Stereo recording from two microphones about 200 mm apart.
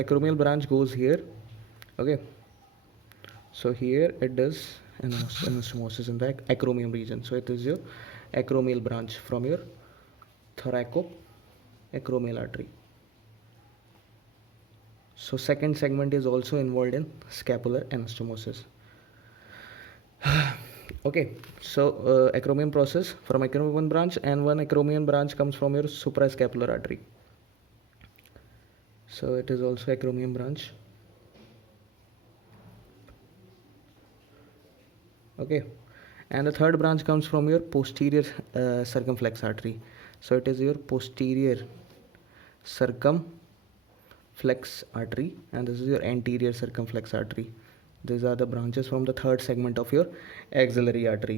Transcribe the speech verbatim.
acromial branch goes here. Okay, so here it does anastomosis in the acromial region. So it is your acromial branch from your thoracoacromial artery. So second segment is also involved in scapular anastomosis. Okay, so uh, acromion process from acromion branch, and one acromion branch comes from your suprascapular artery. So it is also acromion branch. Okay, and the third branch comes from your posterior uh, circumflex artery. So it is your posterior circumflex artery, and this is your anterior circumflex artery. These are the branches from the third segment of your axillary artery.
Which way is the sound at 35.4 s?
65° right (ahead or behind).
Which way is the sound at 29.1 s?
65° right (ahead or behind).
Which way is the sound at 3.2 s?
60° right (ahead or behind).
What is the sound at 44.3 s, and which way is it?
Speech, 60° right (ahead or behind).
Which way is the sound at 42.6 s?
60° right (ahead or behind).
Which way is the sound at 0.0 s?
65° right (ahead or behind).